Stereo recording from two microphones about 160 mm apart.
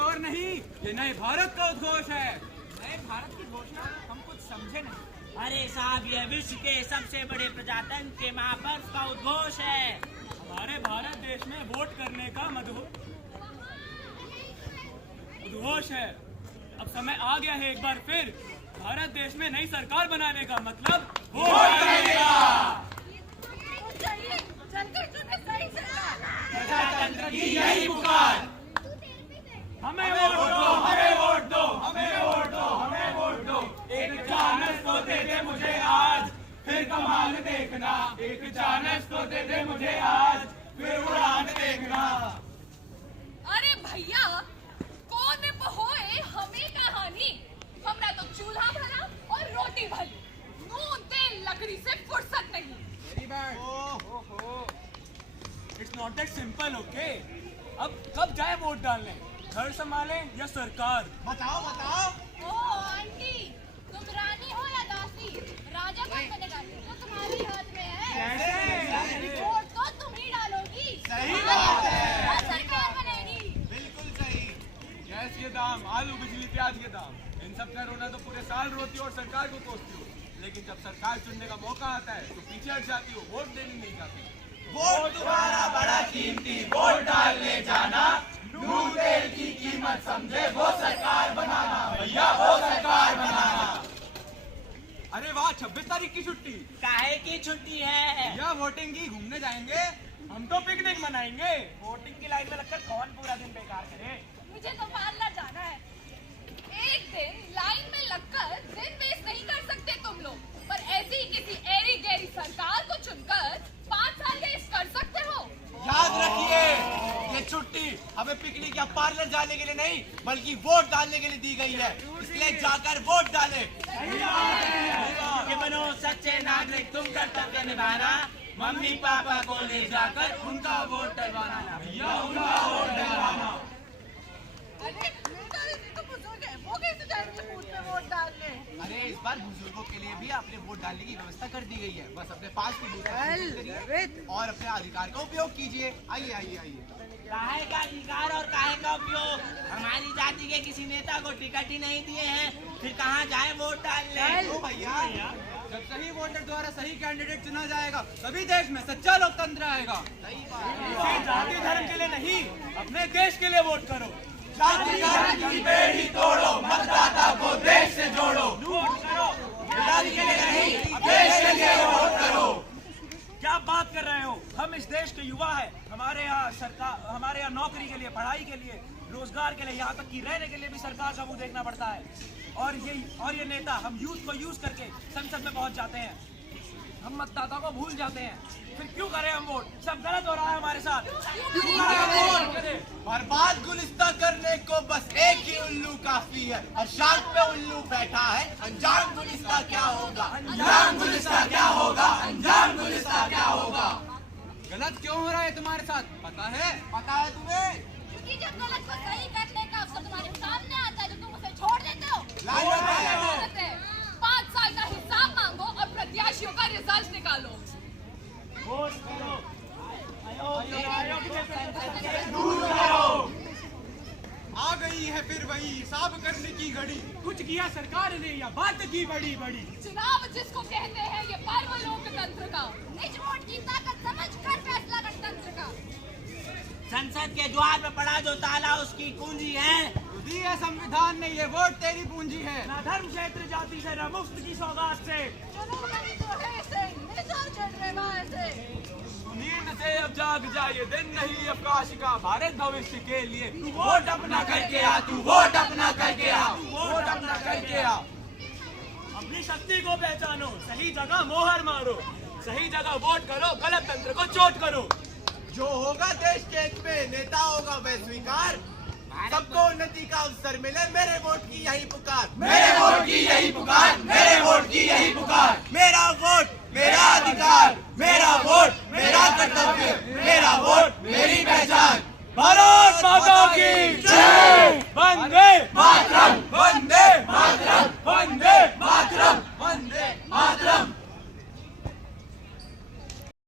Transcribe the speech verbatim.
और नहीं, ये नए भारत का उद्घोष है। नए भारत की घोषणा हम कुछ समझे नहीं। अरे साहब, ये विश्व के सबसे बड़े प्रजातंत्र के महापर्व का उद्घोष है। हमारे भारत देश में वोट करने का उद्घोष है। अब समय आ गया है एक बार फिर भारत देश में नई सरकार बनाने का, मतलब वोट करने का। प्रजातंत्र की यही पुकार। हमें वोट दो, हमें वोट दो, हमें वोट दो, हमें वोट दो। एक चांस तो दे दे मुझे आज, फिर कमाल देखना। एक चांस तो दे दे मुझे आज, फिर उड़ान देखना। अरे भैया, कौन पहोए हमें कहानी। हमरा तो चूल्हा भला और रोटी भली, नून तेल लकड़ी से फुर्सत नहीं। Very bad. Oh, oh, oh. It's not that simple, okay? अब कब जाए वोट डालने, घर संभाले या सरकार? बताओ बताओ। ओह आंटी, तुम रानी हो या दासी, राजा कौन बनेगा तो तुम्हारे हाथ में है। वोट तो तुम ही डालोगी। सही बात है। सरकार बनेगी। बिल्कुल सही। गैस के दाम, आलू, बिजली, प्याज के दाम, इन सब का रोना तो पूरे साल रोती हो और सरकार को कोसती हो, लेकिन जब सरकार चुनने का मौका आता है तो पीछे हट जाती हो, वोट देने नहीं जाती। वोट तुम्हारा बड़ा कीमती, वोट डालने जाना। नून तेल की कीमत समझे, वो सरकार बनाना भैया, वो सरकार बनाना। अरे वाह, छब्बीस तारीख की छुट्टी। काहे की छुट्टी है भैया? वोटिंग की, घूमने जाएंगे। हम तो पिकनिक मनाएंगे। वोटिंग की लाइन में लगकर कौन पूरा दिन बेकार करे। मुझे तो पार्ला जाना है। एक दिन लाइन में लगकर दिन वेस्ट नहीं कर सकते तुम लोग, पर ऐसी ही किसी एरी गैरी सरकार को चुनकर पाँच साल वेस्ट कर सकते हो। याद रखिए, ये छुट्टी हमें पिकनिक या पार्लर जाने के लिए नहीं, बल्कि वोट डालने के लिए दी गई है। इसलिए जाकर वोट डालें। ये बनो सच्चे नागरिक, तुम कर्तव्य निभाना। मम्मी पापा को ले जाकर उनका वोट डलवाना भैया, उनका वोट डलवाना। अरे तो बुजुर्ग है, वो कैसे जाएंगे बूथ में वोट डालने? अरे इस बार बुजुर्गों के लिए भी आपने वोट डालने की व्यवस्था कर दी गई है। बस अपने पास की बूथ और अपने अधिकार का उपयोग कीजिए। आइए आइए आइए। काहे का अधिकार और काहे का उपयोग? हमारी जाति के किसी नेता को टिकट ही नहीं दिए हैं, फिर कहाँ जाए वोट डालने? तो भैया, जब सही वोटर द्वारा सही कैंडिडेट चुना जाएगा, तभी देश में सच्चा लोकतंत्र आएगा। सही बात। जाति धर्म के लिए नहीं, अपने देश के लिए वोट करो। जाति धर्म की बेड़ी तोड़ो, मतदाता को देश से जोड़ो। वोट करो, जाति के लिए नहीं, देश के लिए वोट करो। क्या बात कर रहे हो? हम इस देश के युवा हैं। हमारे यहाँ सरकार, हमारे यहाँ नौकरी के लिए, पढ़ाई के लिए, रोजगार के लिए, यहाँ तक कि रहने के लिए भी सरकार का मुंह देखना पड़ता है। और ये और ये नेता हम यूथ को यूज करके संसद में पहुंच जाते हैं। हम मतदाता को भूल जाते हैं। फिर क्यों करें हम वोट? सब गलत हो रहा है हमारे साथ। क्यों करें? बर्बाद गुलिस्ता करने को बस एक ही उल्लू काफी है, और शांत पे उल्लू बैठा है। अंजाम गुलिस्ता क्या होगा? अंजाम गुलिस्ता क्या होगा? अंजाम गुलिस्ता क्या होगा? गलत क्यों हो रहा है तुम्हारे साथ? पता है? पता है तुम्हें? क्योंकि जब गलत को सही करने का अवसर तुम्हारे सामने आता है तो तुम उसे छोड़ देते हो। पाँच साल का हिसाब मांगो और प्रत्याशियों का रिजल्ट निकालो। वोट करो, आ गई है फिर वही हिसाब करने की घड़ी। कुछ किया सरकार ने या बात की बड़ी बड़ी। चुनाव जिसको कहते हैं ये पर्व लोकतंत्र का, निज वोट की ताकत समझकर फैसला गणतंत्र का। संसद के द्वार में पड़ा जो ताला उसकी कुंजी है। दी है संविधान ने, ये वोट तेरी पूंजी है। ना धर्म क्षेत्र जाति से, ना मुफ्त की सौगात से। नींद से अब जाग जाए, दिन नहीं अवकाश का, भारत भविष्य के लिए तू वोट अपना करके आ, तू वोट अपना करके आ, तू वोट अपना करके आ। अपनी शक्ति को पहचानो, सही जगह मोहर मारो, सही जगह वोट करो, गलत तंत्र को चोट करो। जो होगा देश के हित में, नेता होगा वह स्वीकार। सबको उन्नति का अवसर मिले, मेरे वोट की यही पुकार, मेरे वोट की यही पुकार, मेरे वोट की यही पुकार। मेरा वोट मेरा अधिकार, मेरा वोट मेरा कर्तव्य, मेरा वोट मेरी पहचान। भारत माता की जय। वंदे मातरम, वंदे मातरम, वंदे मातरम, वंदे मातरम।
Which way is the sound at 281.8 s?
5° right (ahead or behind).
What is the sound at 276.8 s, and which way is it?
Battle cry, 5° right (ahead or behind).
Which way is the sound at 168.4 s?
15° left (ahead or behind).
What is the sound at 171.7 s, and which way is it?
Crowd, 15° left (ahead or behind).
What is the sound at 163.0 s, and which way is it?
A man's voice, 25° left (ahead or behind).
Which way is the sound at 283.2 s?
Centre (ahead or behind).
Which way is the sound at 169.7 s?
15° left (ahead or behind).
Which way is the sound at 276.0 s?
Centre (ahead or behind).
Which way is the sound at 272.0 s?
10° right (ahead or behind).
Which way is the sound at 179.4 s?
5° left (ahead or behind).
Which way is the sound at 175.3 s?
5° left (ahead or behind).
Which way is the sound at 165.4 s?
15° left (ahead or behind).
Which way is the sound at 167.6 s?
10° right (ahead or behind).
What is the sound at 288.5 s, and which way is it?
Battle cry, 20° left (ahead or behind).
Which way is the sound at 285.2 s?
35° left (ahead or behind).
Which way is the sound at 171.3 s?
15° left (ahead or behind).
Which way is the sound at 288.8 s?
10° left (ahead or behind).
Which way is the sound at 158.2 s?
20° left (ahead or behind).